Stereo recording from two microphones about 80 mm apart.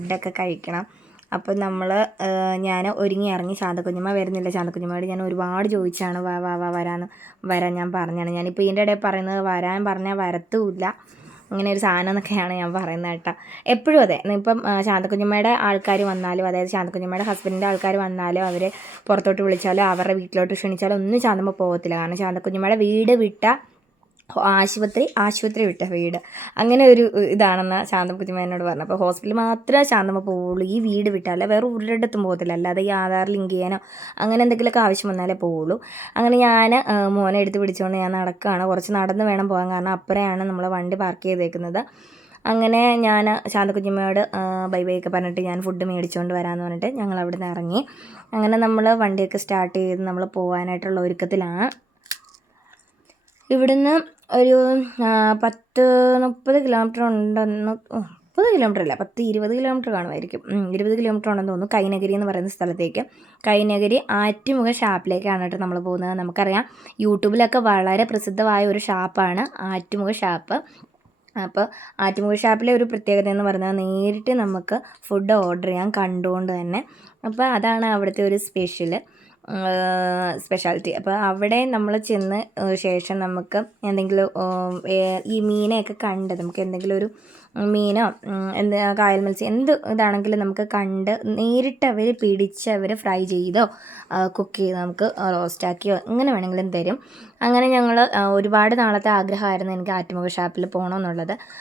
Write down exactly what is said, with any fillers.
ഫുഡൊക്കെ കഴിക്കണം. അപ്പോൾ നമ്മൾ ഞാൻ ഒരുങ്ങി ഇറങ്ങി. ശാന്തക്കുഞ്ഞമ്മ വരുന്നില്ല. ശാന്തക്കുഞ്ഞമ്മയോട് ഞാൻ ഒരുപാട് ചോദിച്ചാണ് വാ വാ വാ വരാൻ വരാൻ ഞാൻ പറഞ്ഞാണ്. ഞാനിപ്പോൾ ഇതിൻ്റെ ഇടയിൽ പറയുന്നത് വരാൻ പറഞ്ഞാൽ വരത്തുമില്ല, ഇങ്ങനെ ഒരു സാധനം എന്നൊക്കെയാണ് ഞാൻ പറയുന്നത് കേട്ടോ. എപ്പോഴും അതെ. ഇപ്പം ശാന്തക്കുഞ്ഞമ്മയുടെ ആൾക്കാർ വന്നാലും, അതായത് ശാന്തക്കുഞ്ഞമ്മയുടെ ഹസ്ബൻഡിൻ്റെ ആൾക്കാർ വന്നാലും, അവർ പുറത്തോട്ട് വിളിച്ചാലും അവരുടെ വീട്ടിലോട്ട് ക്ഷണിച്ചാലും ഒന്നും ശാന്തമ്മ പോകത്തില്ല. കാരണം ശാന്തക്കുഞ്ഞമ്മയുടെ വീട് വിട്ട ആശുപത്രി ആശുപത്രി വിട്ട വീട്, അങ്ങനെ ഒരു ഇതാണെന്ന് ശാന്തക്കുഞ്ഞമ്മ എന്നോട് പറഞ്ഞു. അപ്പോൾ ഹോസ്പിറ്റലിൽ മാത്രമേ ശാന്തമ്മ പോവുള്ളൂ, ഈ വീട് വിട്ടാലേ വേറെ ഒരിടത്തും പോകത്തില്ല. അല്ലാതെ ഈ ആധാർ ലിങ്ക് ചെയ്യാനോ അങ്ങനെ എന്തെങ്കിലുമൊക്കെ ആവശ്യം വന്നാലേ പോവുള്ളൂ. അങ്ങനെ ഞാൻ മോനെ എടുത്ത് പിടിച്ചുകൊണ്ട് ഞാൻ നടക്കുകയാണ്. കുറച്ച് നടന്ന് വേണം പോകാൻ, കാരണം അപ്പുറയാണ് നമ്മൾ വണ്ടി പാർക്ക് ചെയ്തേക്കുന്നത്. അങ്ങനെ ഞാൻ ശാന്തക്കുഞ്ഞമ്മയോട് ബൈ ബൈ ഒക്കെ പറഞ്ഞിട്ട് ഞാൻ ഫുഡ് മേടിച്ചുകൊണ്ട് വരാമെന്ന് പറഞ്ഞിട്ട് ഞങ്ങൾ അവിടെ നിന്ന് ഇറങ്ങി. അങ്ങനെ നമ്മൾ വണ്ടിയൊക്കെ സ്റ്റാർട്ട് ചെയ്ത് നമ്മൾ പോകാനായിട്ടുള്ള ഒരുക്കത്തിലാണ്. ഇവിടുന്ന് ഒരു പത്ത് മുപ്പത് കിലോമീറ്റർ ഉണ്ടെന്ന്, മുപ്പത് കിലോമീറ്റർ അല്ല, പത്ത് ഇരുപത് കിലോമീറ്റർ കാണുമായിരിക്കും. ഇരുപത് കിലോമീറ്റർ ഉണ്ടെന്ന് തോന്നുന്നു. കൈനഗരി എന്ന് പറയുന്ന സ്ഥലത്തേക്ക്. കൈനഗരി ആറ്റുമുഖ ഷാപ്പിലേക്കാണ് കേട്ടോ നമ്മൾ പോകുന്നത്. നമുക്കറിയാം യൂട്യൂബിലൊക്കെ വളരെ പ്രസിദ്ധമായ ഒരു ഷാപ്പാണ് ആറ്റുമുഖ ഷാപ്പ്. അപ്പോൾ ആറ്റുമുഖ ഷാപ്പിലെ ഒരു പ്രത്യേകത എന്ന് പറഞ്ഞാൽ നേരിട്ട് നമുക്ക് ഫുഡ് ഓർഡർ ചെയ്യാൻ കണ്ടുകൊണ്ട് തന്നെ. അപ്പോൾ അതാണ് അവിടുത്തെ ഒരു സ്പെഷ്യൽ സ്പെഷ്യാലിറ്റി. അപ്പോൾ അവിടെ നമ്മൾ ചെന്ന് ശേഷം നമുക്ക് എന്തെങ്കിലും ഈ മീനെയൊക്കെ കണ്ട് നമുക്ക് എന്തെങ്കിലും ഒരു മീനോ എന്ത് കായൽ മത്സ്യം എന്ത് ഇതാണെങ്കിലും നമുക്ക് കണ്ട് നേരിട്ട് അവർ പിടിച്ച് അവർ ഫ്രൈ ചെയ്തോ കുക്ക് ചെയ്ത് നമുക്ക് റോസ്റ്റാക്കിയോ എങ്ങനെ വേണമെങ്കിലും തരും. അങ്ങനെ ഞങ്ങൾ ഒരുപാട് നാളത്തെ ആഗ്രഹമായിരുന്നു എനിക്ക് ആറ്റുമുഖ ഷാപ്പിൽ പോകണമെന്നുള്ളത്.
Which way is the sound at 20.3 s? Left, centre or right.
Right.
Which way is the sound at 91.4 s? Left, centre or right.
Right.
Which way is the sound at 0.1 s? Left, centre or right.
Right.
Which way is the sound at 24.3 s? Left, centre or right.
Right.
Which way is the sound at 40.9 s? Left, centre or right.
Right.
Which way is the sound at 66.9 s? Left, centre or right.
Centre.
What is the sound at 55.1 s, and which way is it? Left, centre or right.
Speech, right.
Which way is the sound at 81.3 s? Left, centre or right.
Right.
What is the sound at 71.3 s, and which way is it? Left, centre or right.
A woman's voice, right.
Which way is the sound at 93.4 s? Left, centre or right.
Right.